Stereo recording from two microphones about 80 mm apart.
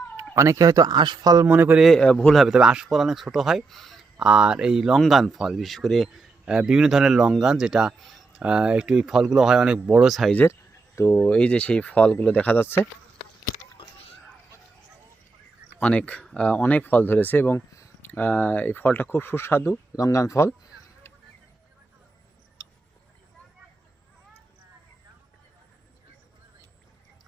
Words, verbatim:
অনেকে হয়তো আশফল মনে করে ভুল হবে, তবে আশফল অনেক ছোট হয়। আর এই লঙ্গান ফল, বিশেষ করে বিভিন্ন ধরনের লঙ্গান, যেটা একটু এই ফলগুলো হয় অনেক বড় সাইজের। তো এই যে সেই ফলগুলো দেখা যাচ্ছে, অনেক অনেক ফল ধরেছে এবং এই ফলটা খুব সুস্বাদু লঙ্গান ফল।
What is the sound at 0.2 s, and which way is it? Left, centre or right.
Speech, right.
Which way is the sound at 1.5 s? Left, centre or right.
Right.